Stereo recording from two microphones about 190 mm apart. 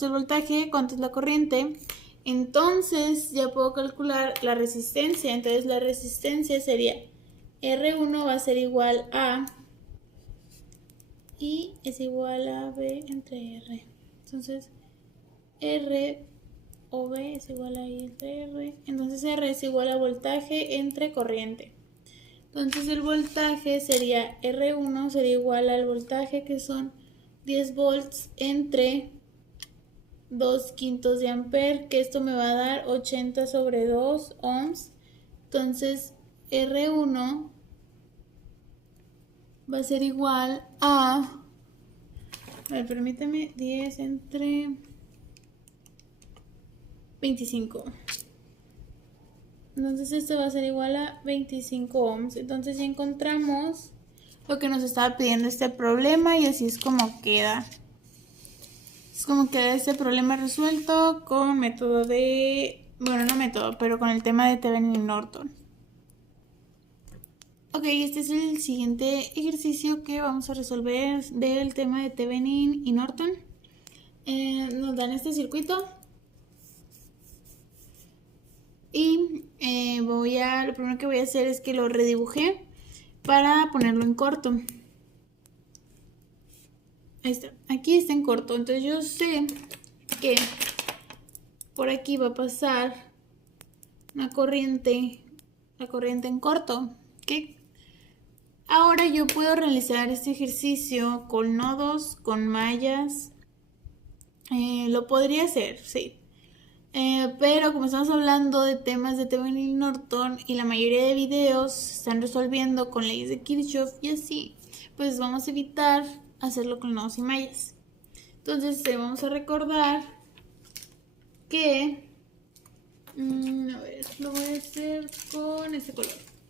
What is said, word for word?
el voltaje, cuánto es la corriente. Entonces ya puedo calcular la resistencia. Entonces la resistencia sería R uno va a ser igual a I es igual a B entre R. Entonces R o B es igual a I entre R. Entonces R es igual a voltaje entre corriente. Entonces el voltaje sería R uno sería igual al voltaje, que son diez volts entre dos quintos de ampere, que esto me va a dar ochenta sobre dos ohms. Entonces R uno va a ser igual a, a ver, permítame, diez entre veinticinco. Entonces esto va a ser igual a veinticinco ohms. Entonces ya encontramos lo que nos estaba pidiendo este problema, y así es como queda. Es como queda este problema resuelto con método de, bueno, no método, pero con el tema de Thevenin y Norton. Ok, este es el siguiente ejercicio que vamos a resolver del tema de Thevenin y Norton. Eh, nos dan este circuito. Y eh, voy a, lo primero que voy a hacer es que lo redibujé para ponerlo en corto. Ahí está, aquí está en corto. Entonces yo sé que por aquí va a pasar una corriente, la corriente en corto. ¿Okay? Ahora yo puedo realizar este ejercicio con nodos, con mallas. Eh, lo podría hacer, sí. Eh, pero como estamos hablando de temas de Thevenin y Norton y la mayoría de videos se están resolviendo con leyes de Kirchhoff y así, pues vamos a evitar hacerlo con nodos y mallas. Entonces eh, vamos a recordar que, mmm, a ver, lo voy a hacer con este color.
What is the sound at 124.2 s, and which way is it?
Speech, 60° right (ahead or behind).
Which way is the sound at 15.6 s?
35° right (ahead or behind).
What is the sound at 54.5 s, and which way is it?
A woman's voice, 25° right (ahead or behind).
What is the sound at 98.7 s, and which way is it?
A woman's voice, 45° right (ahead or behind).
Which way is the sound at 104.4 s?
40° right (ahead or behind).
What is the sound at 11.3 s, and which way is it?
Child singing, 40° right (ahead or behind).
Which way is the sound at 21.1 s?
40° right (ahead or behind).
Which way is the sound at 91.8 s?
45° right (ahead or behind).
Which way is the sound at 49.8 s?
40° right (ahead or behind).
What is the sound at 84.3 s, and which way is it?
A woman's voice, 50° right (ahead or behind).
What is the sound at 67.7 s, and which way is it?
A woman's voice, 40° right (ahead or behind).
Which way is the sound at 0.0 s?
20° right (ahead or behind).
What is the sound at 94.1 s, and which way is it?
A woman's voice, 45° right (ahead or behind).